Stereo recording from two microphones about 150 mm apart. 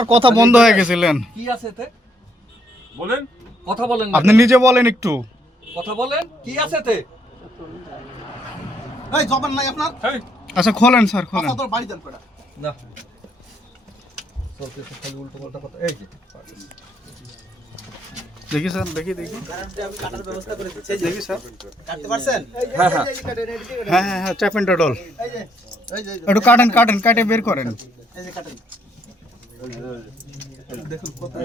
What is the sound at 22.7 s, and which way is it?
Speech, 10° right (ahead or behind).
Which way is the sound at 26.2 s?
10° left (ahead or behind).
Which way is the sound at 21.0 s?
Centre (ahead or behind).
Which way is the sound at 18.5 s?
Centre (ahead or behind).